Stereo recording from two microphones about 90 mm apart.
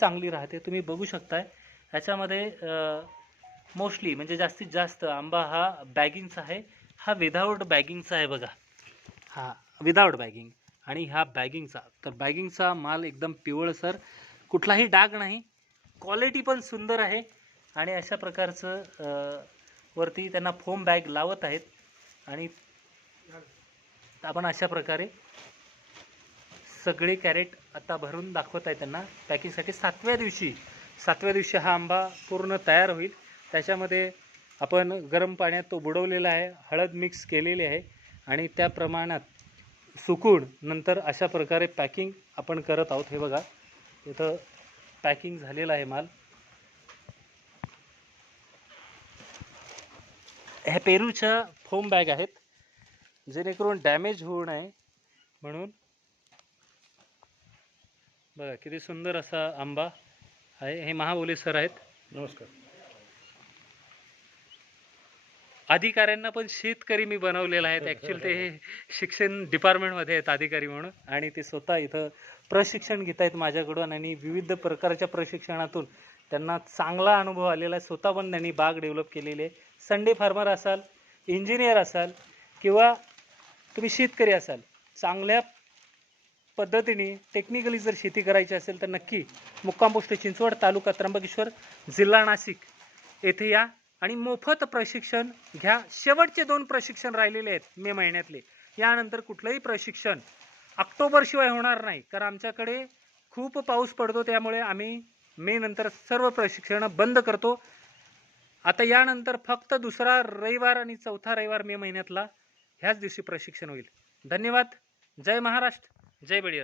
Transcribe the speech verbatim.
चांगली राहते. तुम्ही बघू शकताय ह्याच्यामध्ये मोस्टली म्हणजे जास्तीत जास्त आंबा हा बॅगिंगचा आहे. हा विदाऊट बॅगिंगचा आहे बघा, हा विदाऊट बॅगिंग आणि हा बॅगिंगचा. तर बॅगिंगचा माल एकदम पिवळसर, कुठलाही डाग नाही, क्वालिटी पण सुंदर आहे. आणि अशा प्रकारचं वरती त्यांना फोम बॅग लावत आहेत आणि आपण अशा प्रकारे सगळे कॅरेट आता भरून दाखवत आहे त्यांना पॅकिंगसाठी. सातव्या दिवशी सातव्या दिवशी हा आंबा पूर्ण तयार होईल. त्याच्यामध्ये आपण गरम पाण्यात तो बुडवलेला आहे, हळद मिक्स केलेली आहे आणि त्या प्रमाणात सुकून नंतर अशा प्रकारे पॅकिंग आपण करत आहोत. हे बघा इथं पॅकिंग झालेला आहे माल. ह्या पेरूच्या फोम बॅग आहेत जेणेकरून डॅमेज होऊ नये म्हणून. बघा किती सुंदर असा आंबा आहे. हे महाबोले सर आहेत, नमस्कार. अधिकाऱ्यांना पण शेतकरी मी बनवलेला आहे. ॲक्च्युअली ते शिक्षण डिपार्टमेंटमध्ये आहेत अधिकारी म्हणून आणि ते स्वतः इथं प्रशिक्षण घेत आहेत माझ्याकडून आणि विविध प्रकारच्या प्रशिक्षणातून त्यांना चांगला अनुभव आलेला आहे. स्वतः पण त्यांनी बाग डेव्हलप केलेली आहे. संडे फार्मर असाल, इंजिनियर असाल किंवा तुम्ही शेतकरी असाल, चांगल्या पद्धतीने टेक्निकली जर शेती करायची असेल तर नक्की मुक्काम पोस्ट चिंचवड, तालुका त्र्यंबकेश्वर, जिल्हा नाशिक येथे या आणि मोफत प्रशिक्षण घ्या. शेवटचे दोन प्रशिक्षण राहिलेले आहेत मे महिन्यातले. यानंतर कुठलंही प्रशिक्षण ऑक्टोबरशिवाय होणार नाही, कारण आमच्याकडे खूप पाऊस पडतो, त्यामुळे आम्ही मे नंतर सर्व प्रशिक्षण बंद करतो. आता यानंतर फक्त दुसरा रविवार आणि चौथा रविवार मे महिन्यातला ह्याच दिवशी प्रशिक्षण होईल. धन्यवाद. जय महाराष्ट्र, जय बळीराजा.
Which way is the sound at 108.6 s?
35° right (ahead or behind).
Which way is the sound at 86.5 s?
30° right (ahead or behind).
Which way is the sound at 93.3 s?
25° right (ahead or behind).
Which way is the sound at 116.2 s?
15° right (ahead or behind).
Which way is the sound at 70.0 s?
15° right (ahead or behind).